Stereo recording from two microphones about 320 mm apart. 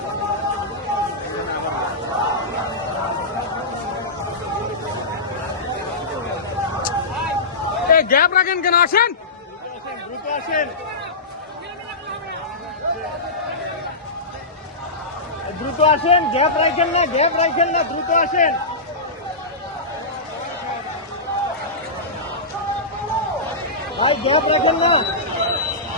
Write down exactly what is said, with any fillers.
Gap রাখেন কেন? আসেন দ্রুত আসেন, দ্রুত আসেন, গ্যাপ রাখেন না, গ্যাপ রাখেন না, দ্রুত আসেন। ভাই গ্যাপ রাখেন না।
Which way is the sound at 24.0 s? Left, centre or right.
Centre.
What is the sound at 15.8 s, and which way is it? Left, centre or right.
A man's voice, centre.